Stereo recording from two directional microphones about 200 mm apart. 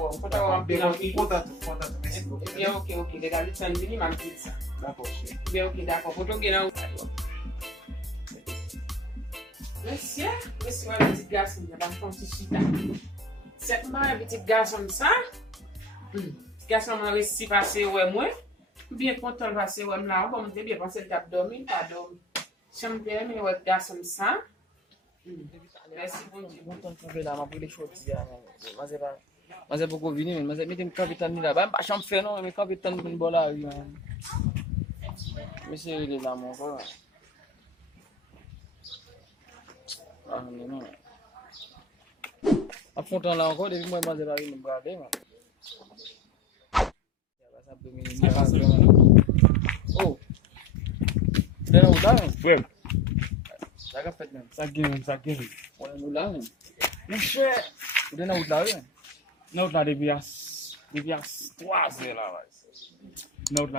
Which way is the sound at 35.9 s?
20° left (ahead or behind).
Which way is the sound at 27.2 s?
Centre (ahead or behind).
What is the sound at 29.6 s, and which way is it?
Speech, 25° left (ahead or behind).